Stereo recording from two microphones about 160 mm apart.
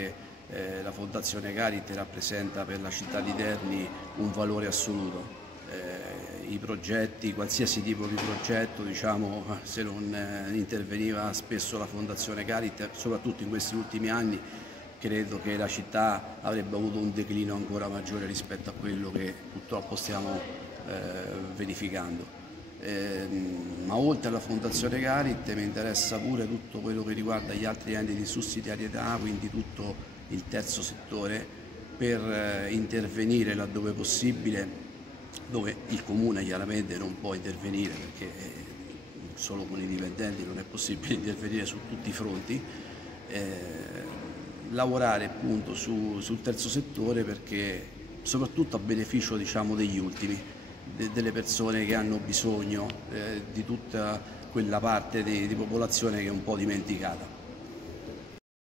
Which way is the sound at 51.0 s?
10° right (ahead or behind).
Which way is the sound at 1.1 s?
10° right (ahead or behind).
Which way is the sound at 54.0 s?
10° right (ahead or behind).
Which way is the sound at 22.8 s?
10° right (ahead or behind).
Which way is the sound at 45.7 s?
60° right (ahead or behind).